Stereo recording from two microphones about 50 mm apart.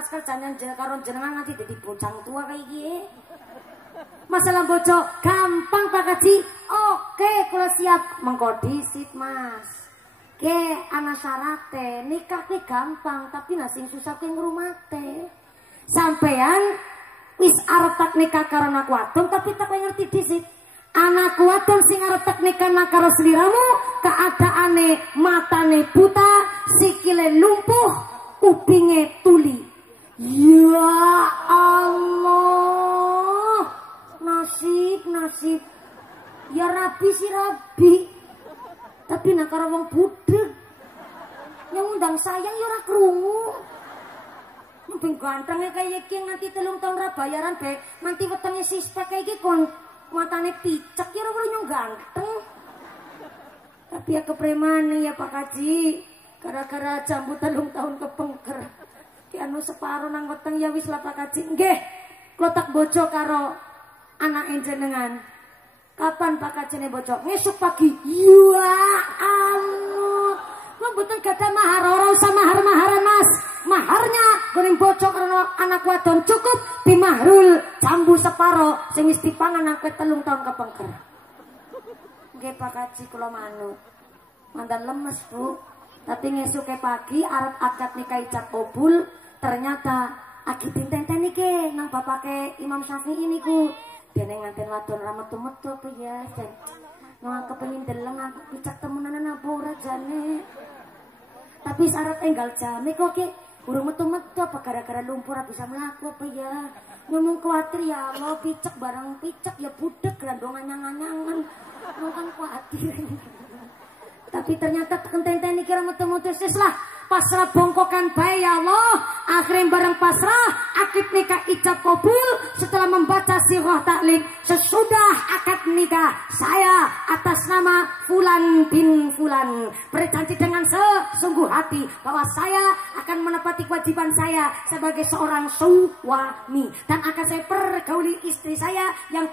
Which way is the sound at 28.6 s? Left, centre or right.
Right.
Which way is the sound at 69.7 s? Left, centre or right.
Right.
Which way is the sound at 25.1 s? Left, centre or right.
Right.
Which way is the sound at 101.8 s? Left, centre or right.
Right.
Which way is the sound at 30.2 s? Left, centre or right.
Right.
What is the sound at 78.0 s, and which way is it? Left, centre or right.
Speech, right.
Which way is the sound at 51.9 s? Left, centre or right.
Right.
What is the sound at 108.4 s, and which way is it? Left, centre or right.
Music, right.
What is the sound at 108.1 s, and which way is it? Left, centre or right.
A woman's voice, right.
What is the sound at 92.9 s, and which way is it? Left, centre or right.
Child singing, right.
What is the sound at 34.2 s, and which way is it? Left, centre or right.
Female singing, right.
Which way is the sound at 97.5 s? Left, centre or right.
Right.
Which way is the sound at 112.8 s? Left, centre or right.
Right.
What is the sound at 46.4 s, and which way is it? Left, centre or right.
Speech, right.